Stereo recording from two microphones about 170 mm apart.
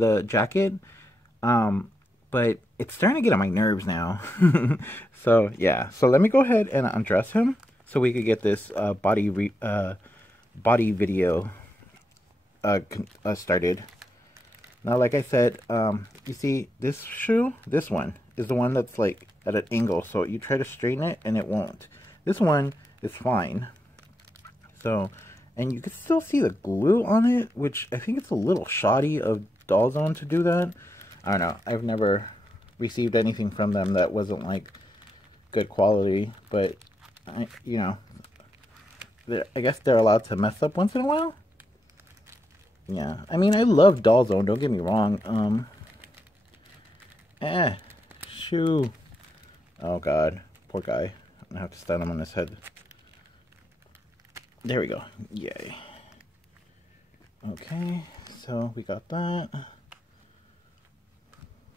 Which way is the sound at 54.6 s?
25° left (ahead or behind).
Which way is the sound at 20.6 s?
15° left (ahead or behind).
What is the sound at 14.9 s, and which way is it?
Speech, 15° left (ahead or behind).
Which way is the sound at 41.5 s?
15° right (ahead or behind).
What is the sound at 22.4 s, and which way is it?
Speech, 25° left (ahead or behind).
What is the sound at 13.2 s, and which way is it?
Speech, 20° left (ahead or behind).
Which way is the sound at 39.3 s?
30° left (ahead or behind).